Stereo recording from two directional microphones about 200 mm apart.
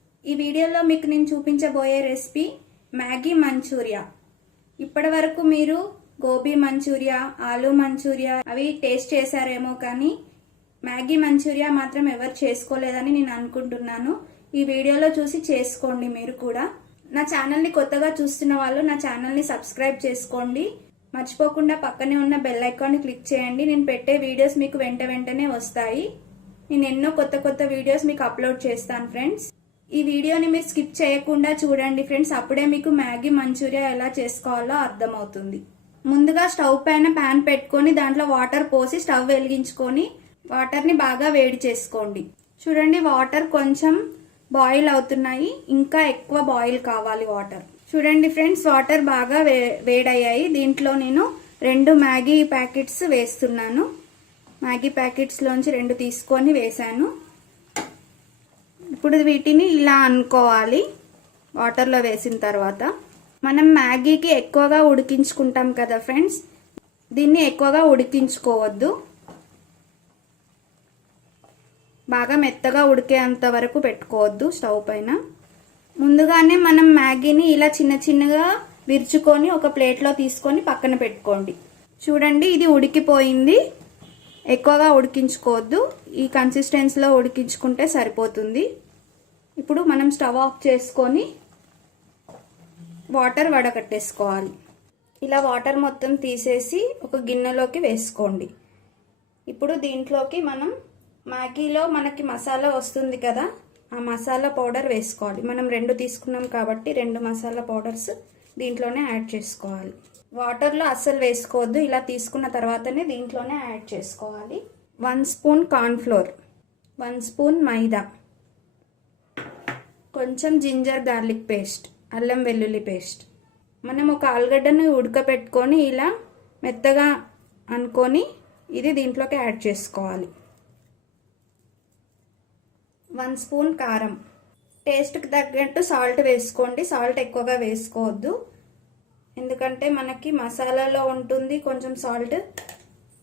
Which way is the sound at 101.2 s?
35° left (ahead or behind).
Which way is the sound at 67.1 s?
50° left (ahead or behind).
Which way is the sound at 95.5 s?
40° left (ahead or behind).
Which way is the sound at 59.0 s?
50° left (ahead or behind).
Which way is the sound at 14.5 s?
50° left (ahead or behind).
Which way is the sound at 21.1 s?
45° left (ahead or behind).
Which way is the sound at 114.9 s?
45° left (ahead or behind).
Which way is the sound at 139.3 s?
45° left (ahead or behind).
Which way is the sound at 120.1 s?
50° left (ahead or behind).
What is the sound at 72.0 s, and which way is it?
Speech, 50° left (ahead or behind).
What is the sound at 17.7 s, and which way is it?
A woman's voice, 50° left (ahead or behind).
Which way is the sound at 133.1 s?
45° left (ahead or behind).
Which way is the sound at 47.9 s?
45° left (ahead or behind).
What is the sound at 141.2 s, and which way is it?
A woman's voice, 45° left (ahead or behind).